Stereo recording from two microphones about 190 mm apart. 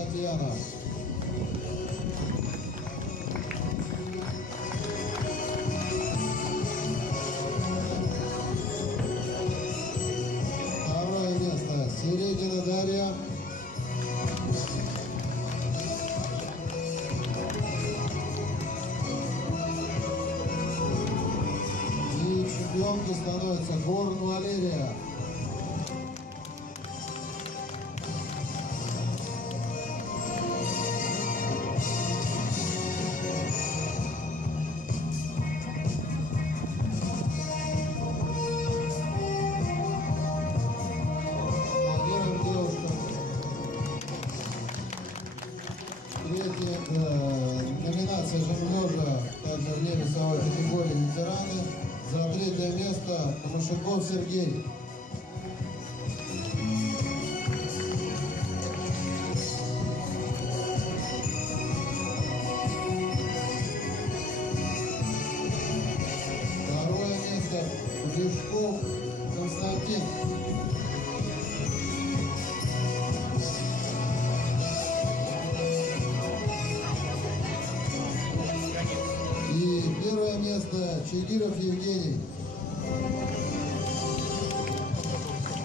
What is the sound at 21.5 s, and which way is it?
Music, 45° left (ahead or behind).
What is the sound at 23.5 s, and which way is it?
A man's voice, 45° left (ahead or behind).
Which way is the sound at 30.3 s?
45° left (ahead or behind).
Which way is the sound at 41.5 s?
45° left (ahead or behind).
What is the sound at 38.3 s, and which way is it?
Music, 45° left (ahead or behind).